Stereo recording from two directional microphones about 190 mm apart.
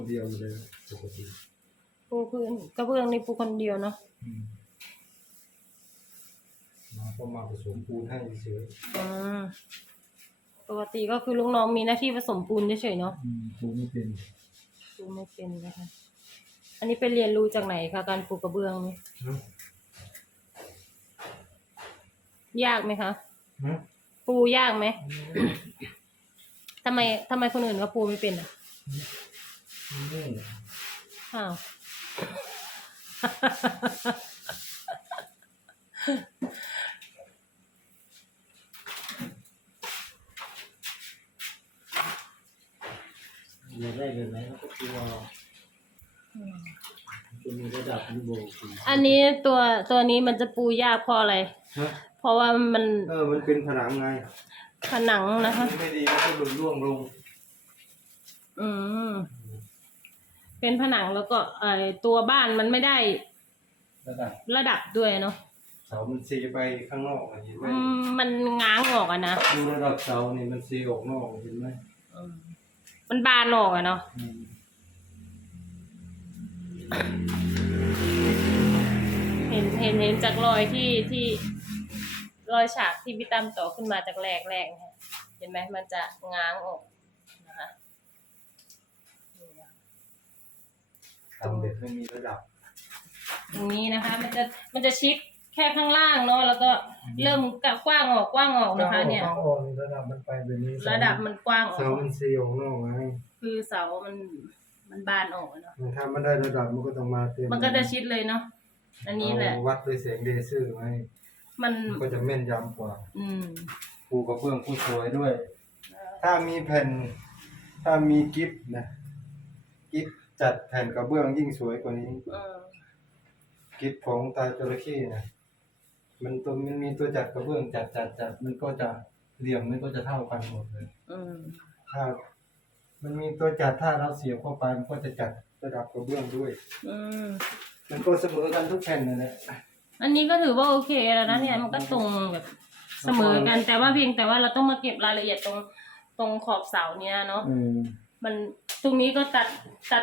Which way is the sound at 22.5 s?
5° left (ahead or behind).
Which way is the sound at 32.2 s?
5° right (ahead or behind).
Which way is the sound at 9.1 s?
5° left (ahead or behind).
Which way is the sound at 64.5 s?
15° left (ahead or behind).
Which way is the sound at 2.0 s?
Centre (ahead or behind).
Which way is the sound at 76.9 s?
Centre (ahead or behind).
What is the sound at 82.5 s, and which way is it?
A woman's voice, centre (ahead or behind).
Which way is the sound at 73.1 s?
5° left (ahead or behind).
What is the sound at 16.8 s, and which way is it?
Speech, 10° left (ahead or behind).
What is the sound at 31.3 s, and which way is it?
Speech, 10° left (ahead or behind).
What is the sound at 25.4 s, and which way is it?
Speech, 5° right (ahead or behind).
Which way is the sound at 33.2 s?
10° left (ahead or behind).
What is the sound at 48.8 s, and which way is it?
A woman's voice, centre (ahead or behind).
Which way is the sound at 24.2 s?
5° left (ahead or behind).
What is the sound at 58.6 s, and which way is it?
Speech, 10° left (ahead or behind).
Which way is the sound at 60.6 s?
15° left (ahead or behind).